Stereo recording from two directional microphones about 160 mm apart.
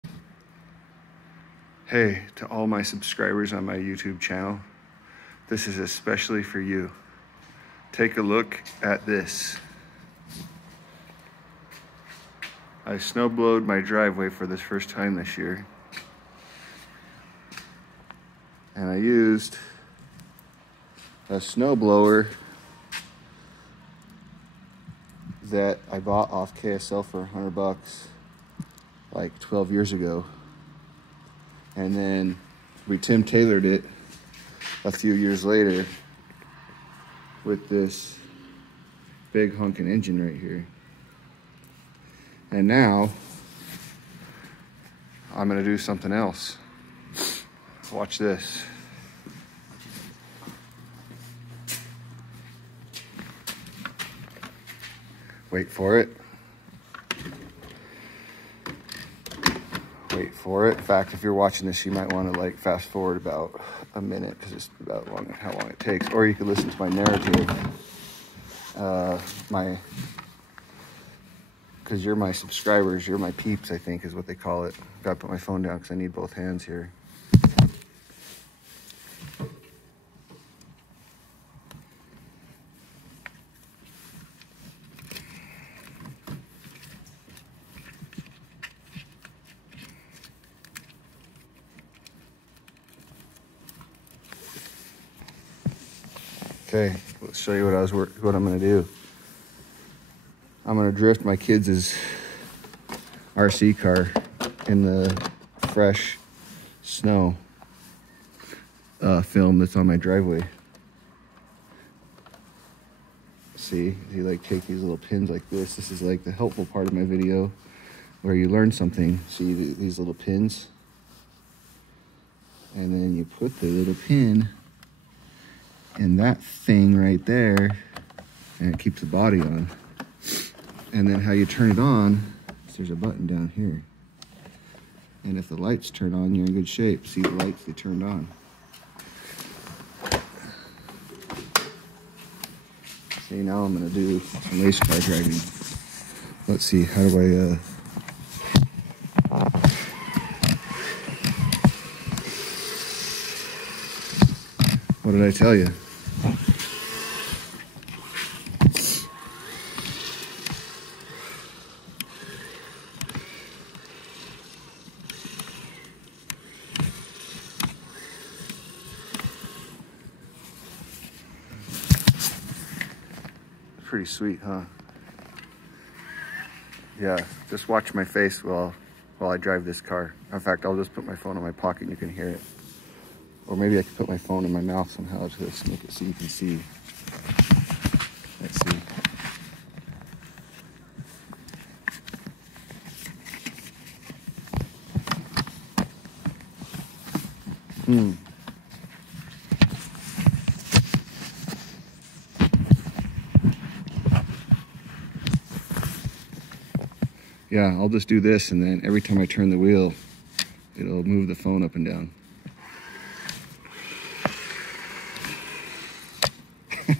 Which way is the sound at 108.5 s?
75° right (ahead or behind).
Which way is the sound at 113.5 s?
50° right (ahead or behind).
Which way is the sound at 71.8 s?
30° right (ahead or behind).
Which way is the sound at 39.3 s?
75° right (ahead or behind).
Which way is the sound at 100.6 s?
30° right (ahead or behind).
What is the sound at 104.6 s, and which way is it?
Speech, 45° right (ahead or behind).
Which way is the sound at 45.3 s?
Centre (ahead or behind).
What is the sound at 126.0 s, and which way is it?
Speech, 50° right (ahead or behind).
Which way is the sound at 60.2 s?
20° right (ahead or behind).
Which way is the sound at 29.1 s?
30° right (ahead or behind).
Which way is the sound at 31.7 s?
30° right (ahead or behind).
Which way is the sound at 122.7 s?
40° right (ahead or behind).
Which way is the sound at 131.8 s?
35° right (ahead or behind).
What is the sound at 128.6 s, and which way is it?
Speech, 65° right (ahead or behind).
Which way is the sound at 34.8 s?
25° right (ahead or behind).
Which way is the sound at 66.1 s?
20° right (ahead or behind).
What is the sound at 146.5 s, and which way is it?
Speech, 85° right.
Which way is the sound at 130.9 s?
75° right (ahead or behind).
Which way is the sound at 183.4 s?
30° right (ahead or behind).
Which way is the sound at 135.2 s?
40° right (ahead or behind).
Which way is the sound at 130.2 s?
90° right.